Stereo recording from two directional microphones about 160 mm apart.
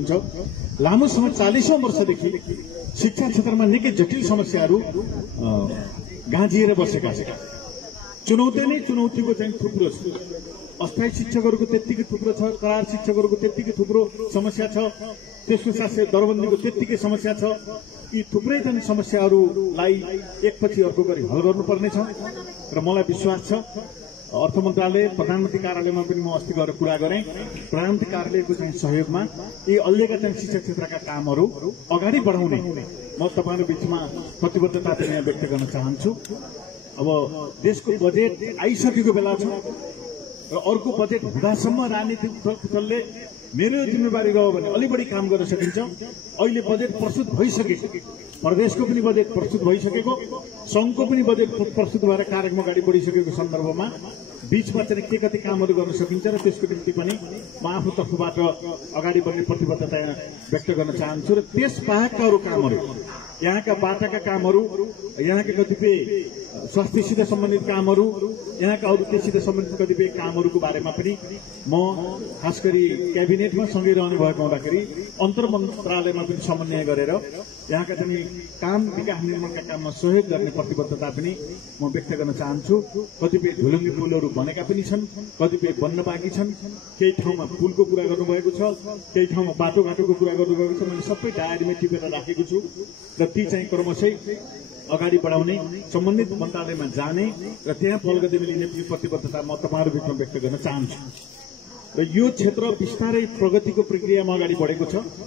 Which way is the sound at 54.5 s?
20° left (ahead or behind).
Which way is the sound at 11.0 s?
20° left (ahead or behind).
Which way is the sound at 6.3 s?
25° left (ahead or behind).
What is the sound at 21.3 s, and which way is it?
Speech, 20° left (ahead or behind).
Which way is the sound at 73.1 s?
20° left (ahead or behind).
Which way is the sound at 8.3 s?
20° left (ahead or behind).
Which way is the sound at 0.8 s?
25° left (ahead or behind).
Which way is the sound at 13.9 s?
20° left (ahead or behind).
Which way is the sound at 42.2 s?
20° left (ahead or behind).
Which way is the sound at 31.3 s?
20° left (ahead or behind).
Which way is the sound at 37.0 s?
25° left (ahead or behind).